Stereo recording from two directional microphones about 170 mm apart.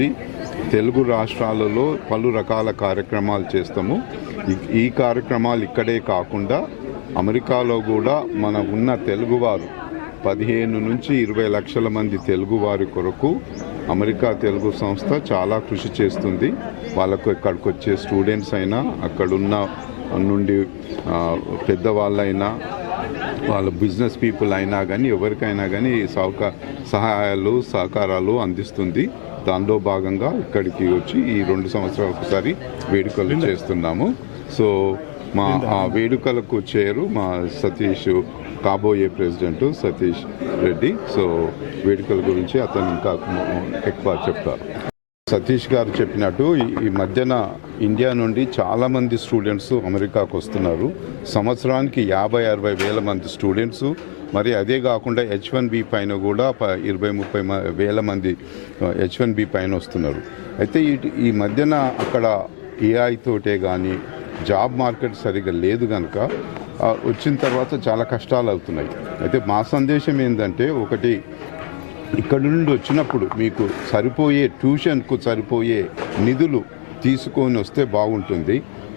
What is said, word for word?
తెలుగు రాష్ట్రాలలో పలు రకాల కార్యక్రమాలు చేస్తాము. ఈ కార్యక్రమాలు ఇక్కడే కాకుండా అమెరికాలో కూడా మన ఉన్న తెలుగువారు పదిహేను నుంచి ఇరవై లక్షల మంది తెలుగువారి కొరకు అమెరికా తెలుగు సంస్థ చాలా కృషి చేస్తుంది. వాళ్ళకు ఇక్కడికి వచ్చే స్టూడెంట్స్ అయినా అక్కడున్న నుండి పెద్దవాళ్ళైనా వాళ్ళ బిజినెస్ పీపుల్ అయినా కానీ ఎవరికైనా కానీ సహక సహాయాలు సహకారాలు అందిస్తుంది. దానిలో భాగంగా ఇక్కడికి వచ్చి ఈ రెండు సంవత్సరాలకు ఒకసారి వేడుకలు చేస్తున్నాము. సో మా ఆ వేడుకలకు చేరు మా సతీష్, కాబోయే ప్రెసిడెంట్ సతీష్ రెడ్డి. సో వేడుకల గురించి అతను ఇంకా ఎక్కువ చెప్తారు. సతీష్ గారు చెప్పినట్టు ఈ మధ్యన ఇండియా నుండి చాలామంది స్టూడెంట్స్ అమెరికాకు వస్తున్నారు. సంవత్సరానికి యాభై అరవై వేల మంది స్టూడెంట్స్. మరి అదే కాకుండా హెచ్ వన్ బి పైన కూడా ఇరవై ముప్పై వేల మంది హెచ్ వన్ బి పైన వస్తున్నారు. అయితే ఈ మధ్యన అక్కడ ఏఐ తోటే కానీ జాబ్ మార్కెట్ సరిగ్గా లేదు కనుక వచ్చిన తర్వాత చాలా కష్టాలు అవుతున్నాయి. అయితే మా సందేశం ఏంటంటే, ఒకటి ఇక్కడ నుండి వచ్చినప్పుడు మీకు సరిపోయే ట్యూషన్కు సరిపోయే నిధులు తీసుకొని వస్తే బాగుంటుంది.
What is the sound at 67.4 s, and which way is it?
Speech, 15° left (ahead or behind).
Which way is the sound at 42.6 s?
15° left (ahead or behind).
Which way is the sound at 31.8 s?
15° left (ahead or behind).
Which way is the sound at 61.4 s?
15° left (ahead or behind).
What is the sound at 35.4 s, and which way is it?
Speech, 15° left (ahead or behind).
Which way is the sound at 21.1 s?
15° left (ahead or behind).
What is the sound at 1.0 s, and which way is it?
Speech, 15° left (ahead or behind).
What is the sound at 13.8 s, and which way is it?
Speech, 15° left (ahead or behind).